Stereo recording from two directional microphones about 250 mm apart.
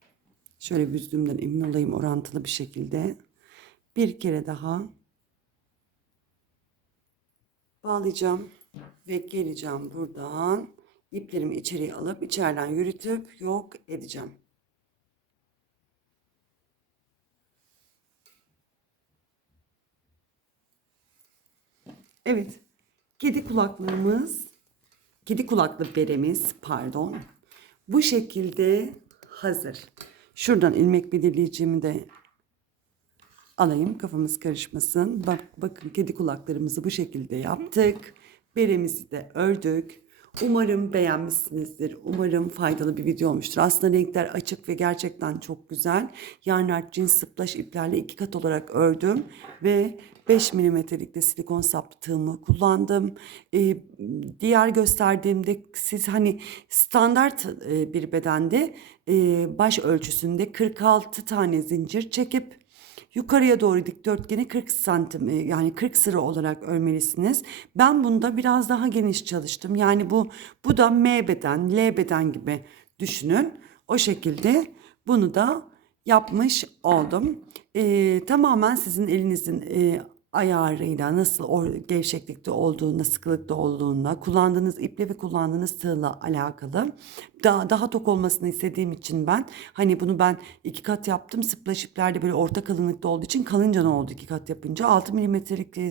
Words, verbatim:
Şöyle büzdüğümden emin olayım orantılı bir şekilde. Bir kere daha bağlayacağım ve geleceğim buradan. İplerimi içeriye alıp içeriden yürütüp yok edeceğim. Evet. Kedi kulaklığımız, kedi kulaklı beremiz pardon. Bu şekilde hazır. Şuradan ilmek belirleyicimi de alayım. Kafamız karışmasın. Bak, bakın kedi kulaklarımızı bu şekilde yaptık. Beremizi de ördük. Umarım beğenmişsinizdir. Umarım faydalı bir video olmuştur. Aslında renkler açık ve gerçekten çok güzel. Yarnart cins splash iplerle iki kat olarak ördüm. Ve beş milimetrelik de silikon saplı tığımı kullandım. Ee, diğer gösterdiğimde siz hani standart e, bir bedende e, baş ölçüsünde kırk altı tane zincir çekip yukarıya doğru dikdörtgeni kırk santim yani kırk sıra olarak örmelisiniz. Ben bunda biraz daha geniş çalıştım. Yani bu bu da M beden, L beden gibi düşünün. O şekilde bunu da yapmış oldum. Ee, tamamen sizin elinizin e, ayarıyla nasıl o gevşeklikte olduğuna, sıkılıkta olduğuna, kullandığınız iple ve kullandığınız tığla alakalı. Daha, daha tok olmasını istediğim için ben hani bunu ben iki kat yaptım. Splash iplerde böyle orta kalınlıkta olduğu için kalınca ne oldu iki kat yapınca altı milimetrelik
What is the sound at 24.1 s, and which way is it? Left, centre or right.
Speech, right.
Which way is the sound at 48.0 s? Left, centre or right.
Right.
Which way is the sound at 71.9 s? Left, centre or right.
Right.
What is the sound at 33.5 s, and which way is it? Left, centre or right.
Speech, right.